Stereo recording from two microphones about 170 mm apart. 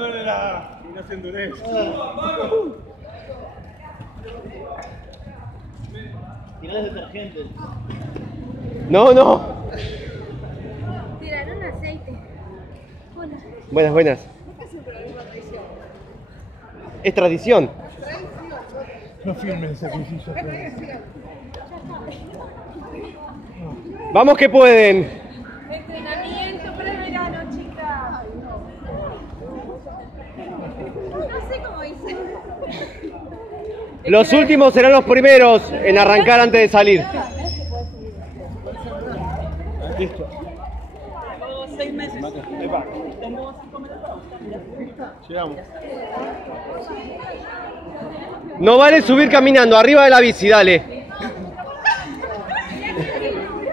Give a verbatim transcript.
Y no se endurece. Tirales detergentes. No, no. Tiraron aceite. Hola. Buenas, buenas. ¿Por qué siempre la misma tradición? Es tradición. No firmes sacrificio. Vamos que pueden. Entrenamiento preverano, chicas. No sé cómo hice. Los últimos serán los primeros en arrancar antes de salir. Listo. Tengo seis meses. Tengo cinco meses para llegamos. No vale subir caminando, arriba de la bici, dale.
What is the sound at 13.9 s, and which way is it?
A man's voice, 10° right (ahead or behind).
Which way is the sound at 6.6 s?
60° left (ahead or behind).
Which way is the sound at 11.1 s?
80° right.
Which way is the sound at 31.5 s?
65° left (ahead or behind).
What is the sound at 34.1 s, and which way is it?
A man's voice, 10° right (ahead or behind).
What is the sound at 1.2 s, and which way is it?
A man's voice, 80° right.